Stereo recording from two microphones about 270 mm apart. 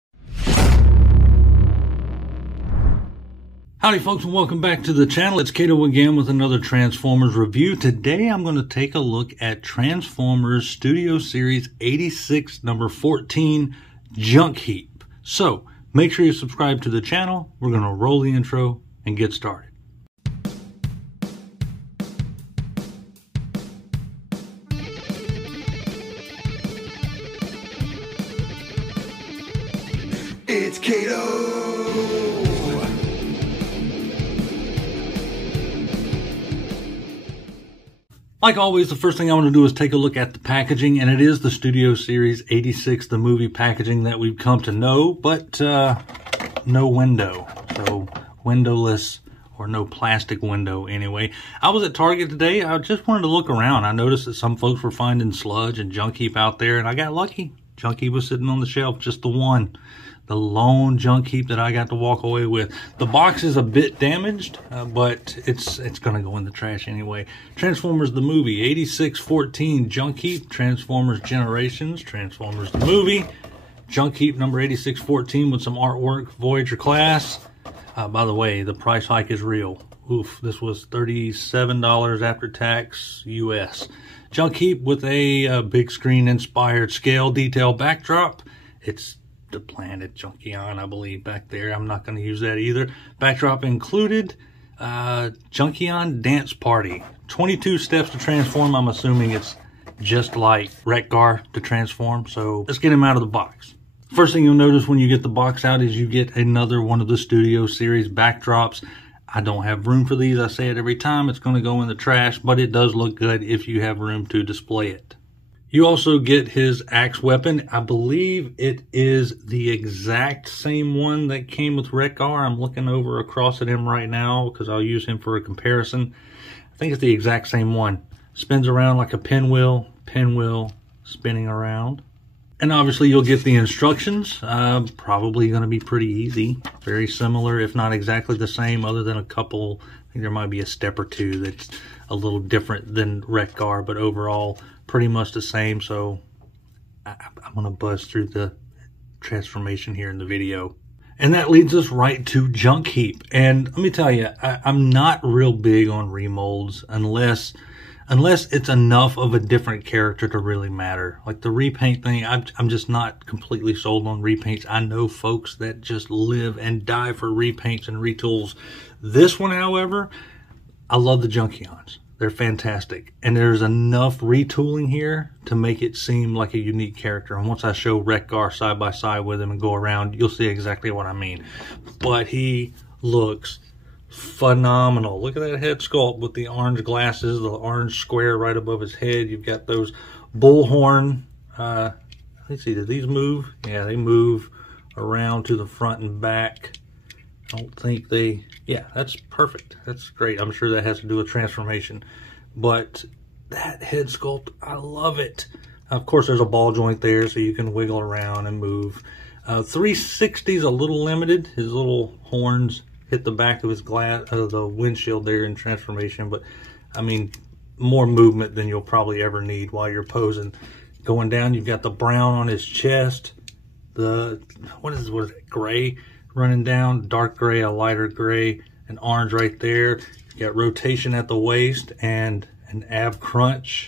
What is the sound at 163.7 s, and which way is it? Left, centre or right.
Speech, centre.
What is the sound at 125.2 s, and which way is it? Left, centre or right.
Speech, centre.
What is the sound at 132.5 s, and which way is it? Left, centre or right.
Speech, centre.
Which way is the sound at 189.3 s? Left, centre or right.
Centre.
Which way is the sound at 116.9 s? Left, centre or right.
Centre.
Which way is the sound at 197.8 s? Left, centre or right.
Centre.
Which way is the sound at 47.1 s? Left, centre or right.
Centre.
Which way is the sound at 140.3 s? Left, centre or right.
Centre.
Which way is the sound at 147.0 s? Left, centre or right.
Centre.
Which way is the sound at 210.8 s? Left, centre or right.
Left.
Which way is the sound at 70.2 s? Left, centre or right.
Centre.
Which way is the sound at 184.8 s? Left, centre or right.
Centre.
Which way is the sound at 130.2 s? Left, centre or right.
Left.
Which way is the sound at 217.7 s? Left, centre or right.
Centre.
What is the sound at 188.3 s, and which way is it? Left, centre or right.
Speech, left.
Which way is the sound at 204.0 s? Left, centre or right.
Centre.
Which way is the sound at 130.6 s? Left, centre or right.
Centre.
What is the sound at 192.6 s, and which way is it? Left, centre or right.
Speech, centre.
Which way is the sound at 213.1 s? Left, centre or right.
Centre.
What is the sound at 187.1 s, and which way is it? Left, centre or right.
Speech, centre.